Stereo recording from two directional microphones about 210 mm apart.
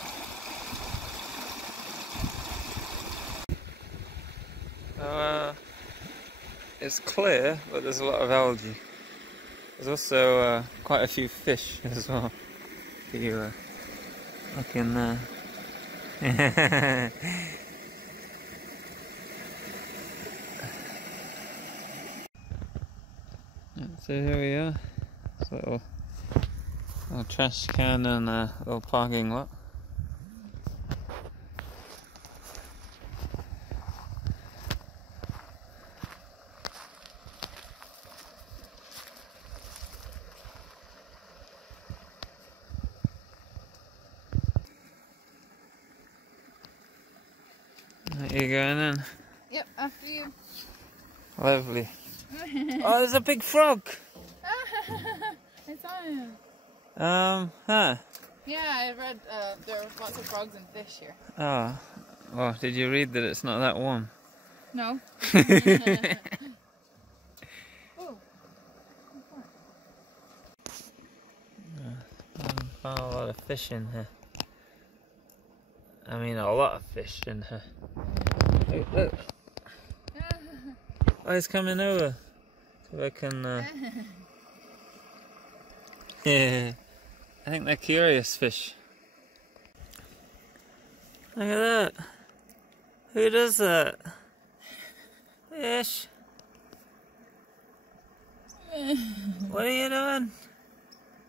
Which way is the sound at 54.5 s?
15° right (ahead or behind).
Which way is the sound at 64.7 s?
30° right (ahead or behind).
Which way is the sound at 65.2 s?
5° right (ahead or behind).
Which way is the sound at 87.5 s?
30° right (ahead or behind).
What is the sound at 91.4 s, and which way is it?
Speech, centre (ahead or behind).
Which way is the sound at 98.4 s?
25° right (ahead or behind).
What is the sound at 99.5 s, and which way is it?
Speech, centre (ahead or behind).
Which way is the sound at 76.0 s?
Centre (ahead or behind).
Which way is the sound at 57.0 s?
15° right (ahead or behind).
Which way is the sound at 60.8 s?
20° right (ahead or behind).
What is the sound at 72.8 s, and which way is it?
Speech, centre (ahead or behind).